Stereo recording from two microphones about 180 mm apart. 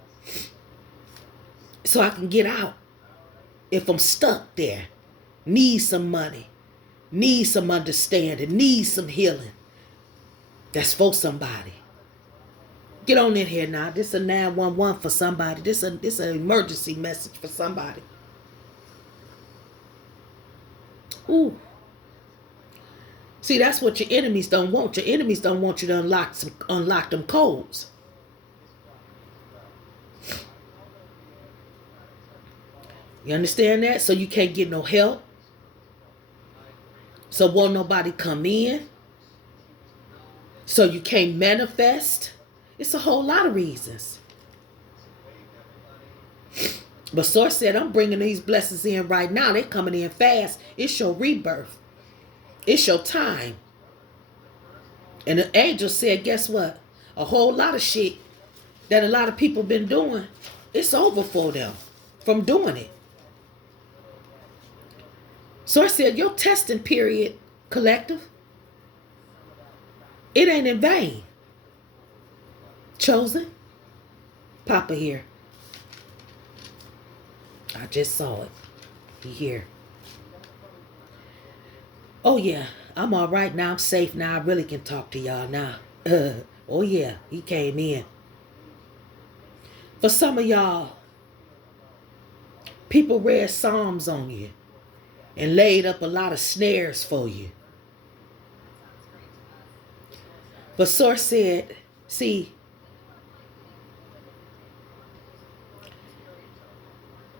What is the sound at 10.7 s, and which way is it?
Speech, 60° right (ahead or behind).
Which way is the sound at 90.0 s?
60° right (ahead or behind).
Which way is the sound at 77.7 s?
55° right (ahead or behind).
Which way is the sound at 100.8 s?
60° right (ahead or behind).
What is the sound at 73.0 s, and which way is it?
Speech, 60° right (ahead or behind).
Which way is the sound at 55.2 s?
60° right (ahead or behind).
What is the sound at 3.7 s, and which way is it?
Speech, 60° right (ahead or behind).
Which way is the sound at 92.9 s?
60° right (ahead or behind).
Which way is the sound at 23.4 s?
55° right (ahead or behind).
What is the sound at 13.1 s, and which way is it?
Speech, 60° right (ahead or behind).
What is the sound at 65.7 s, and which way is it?
Speech, 60° right (ahead or behind).